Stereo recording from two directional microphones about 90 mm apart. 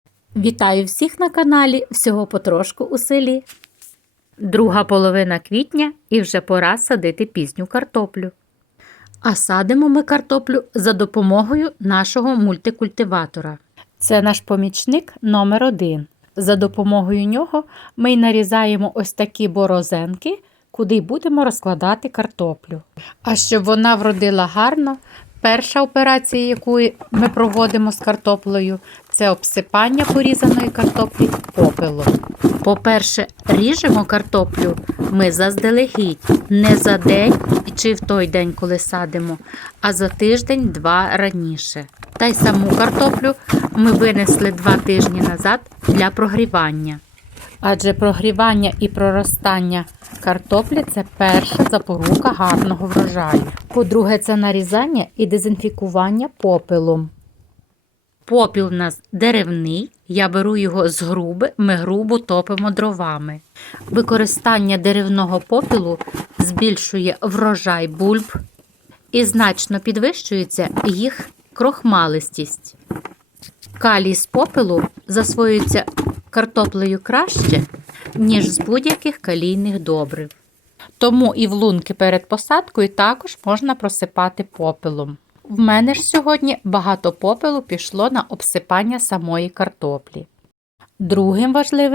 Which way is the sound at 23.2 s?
30° left (ahead or behind).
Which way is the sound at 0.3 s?
60° left (ahead or behind).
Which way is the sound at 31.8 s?
30° left (ahead or behind).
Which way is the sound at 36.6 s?
15° left (ahead or behind).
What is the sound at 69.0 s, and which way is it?
Speech, 15° left (ahead or behind).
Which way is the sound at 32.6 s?
15° left (ahead or behind).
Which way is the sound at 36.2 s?
5° right (ahead or behind).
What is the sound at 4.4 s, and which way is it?
A woman's voice, 20° left (ahead or behind).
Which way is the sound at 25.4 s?
20° left (ahead or behind).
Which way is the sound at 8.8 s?
30° left (ahead or behind).